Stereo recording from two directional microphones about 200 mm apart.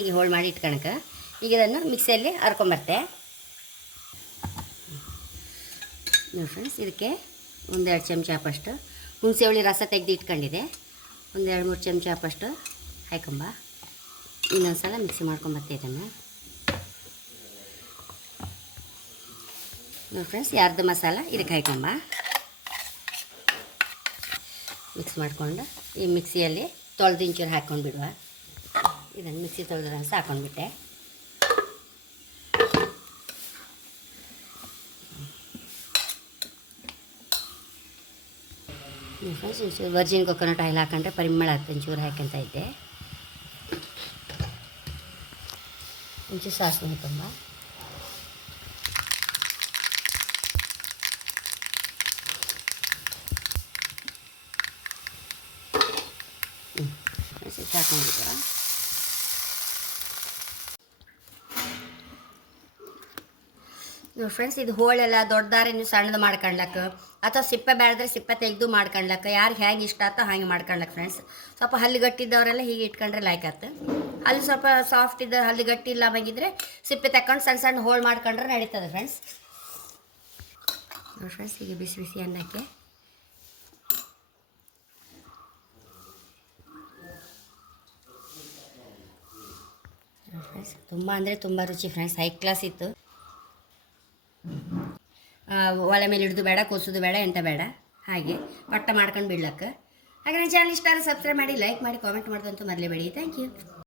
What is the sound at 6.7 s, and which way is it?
Speech, 50° right (ahead or behind).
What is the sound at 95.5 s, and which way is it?
Speech, 45° right (ahead or behind).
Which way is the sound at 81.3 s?
50° right (ahead or behind).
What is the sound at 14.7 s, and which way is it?
Speech, 45° right (ahead or behind).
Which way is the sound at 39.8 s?
40° right (ahead or behind).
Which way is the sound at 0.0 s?
40° right (ahead or behind).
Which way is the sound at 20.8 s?
45° right (ahead or behind).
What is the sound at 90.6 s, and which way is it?
A woman's voice, 40° right (ahead or behind).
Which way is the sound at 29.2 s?
35° right (ahead or behind).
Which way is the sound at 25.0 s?
40° right (ahead or behind).